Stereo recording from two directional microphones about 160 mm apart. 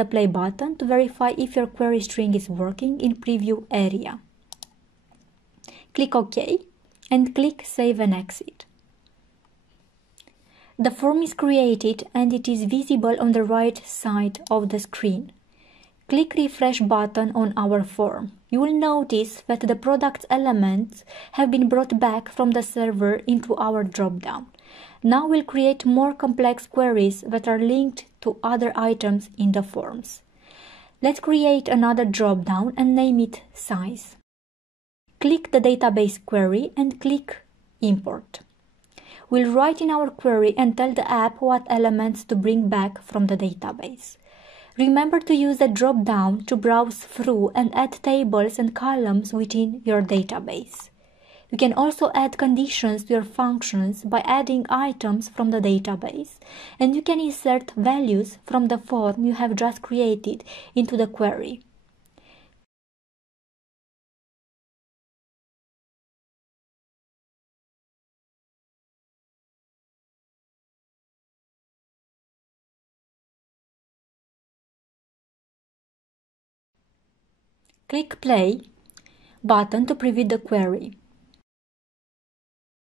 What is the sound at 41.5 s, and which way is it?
A woman's voice, 35° right (ahead or behind).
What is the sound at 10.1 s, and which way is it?
Speech, 35° right (ahead or behind).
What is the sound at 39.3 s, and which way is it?
Speech, 35° right (ahead or behind).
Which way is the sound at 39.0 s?
40° right (ahead or behind).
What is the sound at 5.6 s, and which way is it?
A woman's voice, 40° right (ahead or behind).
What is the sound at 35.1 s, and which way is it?
Speech, 40° right (ahead or behind).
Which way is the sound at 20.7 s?
35° right (ahead or behind).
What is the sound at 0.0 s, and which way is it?
A woman's voice, 40° right (ahead or behind).